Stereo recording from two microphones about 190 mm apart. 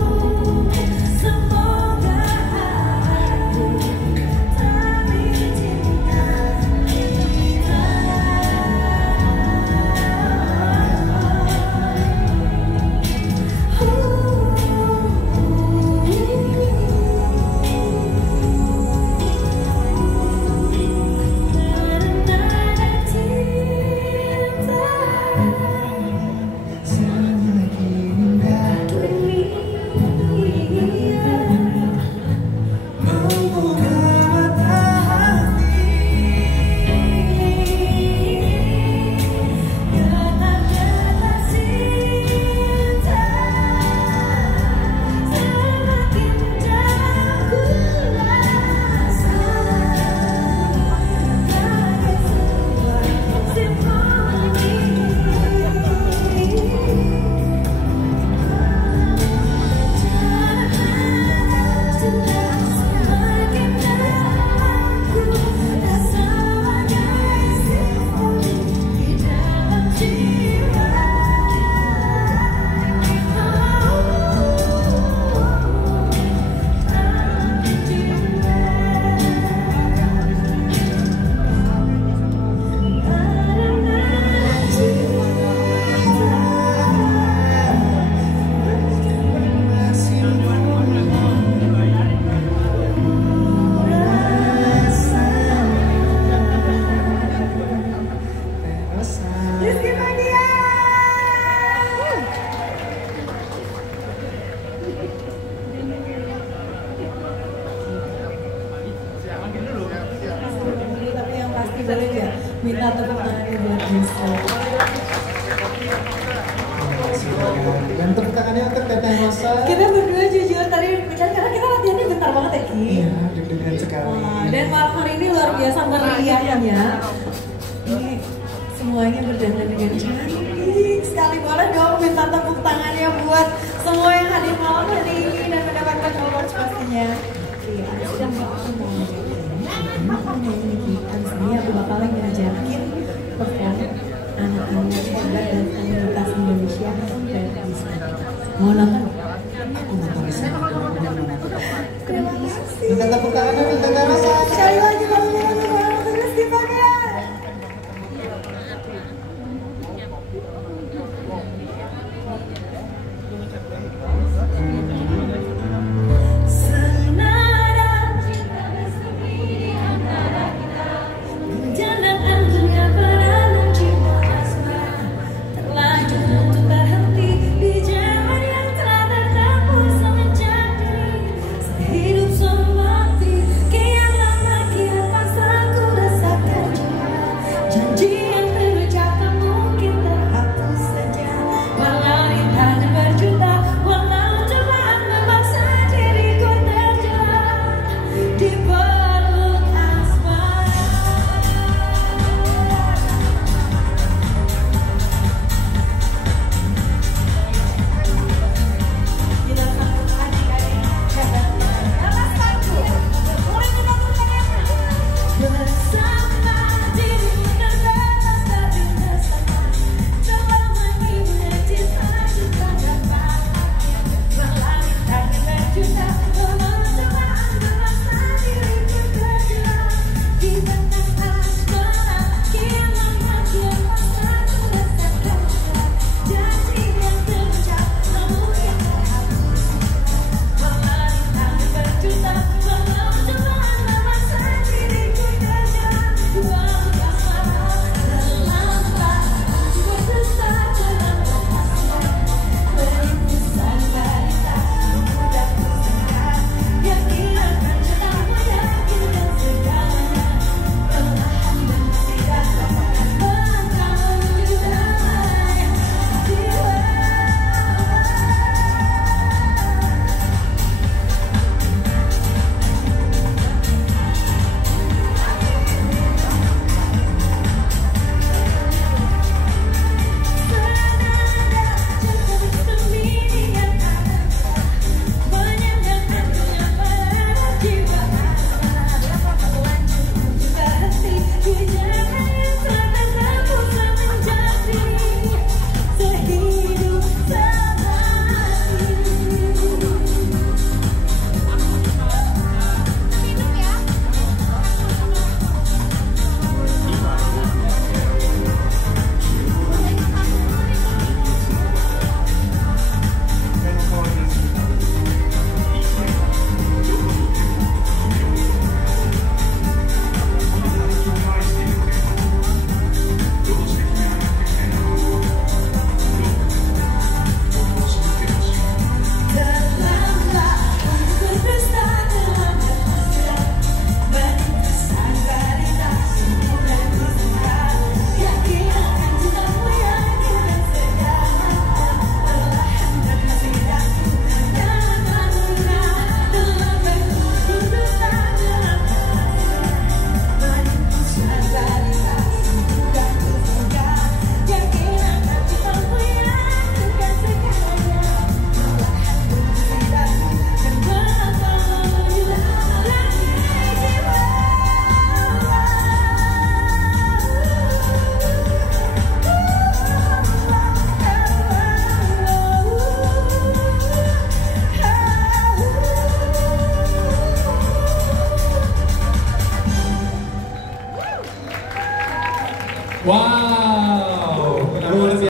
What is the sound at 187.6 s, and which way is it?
Music, 35° right (ahead or behind).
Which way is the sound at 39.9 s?
35° right (ahead or behind).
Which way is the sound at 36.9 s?
35° right (ahead or behind).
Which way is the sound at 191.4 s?
35° right (ahead or behind).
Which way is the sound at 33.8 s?
35° right (ahead or behind).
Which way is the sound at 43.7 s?
35° right (ahead or behind).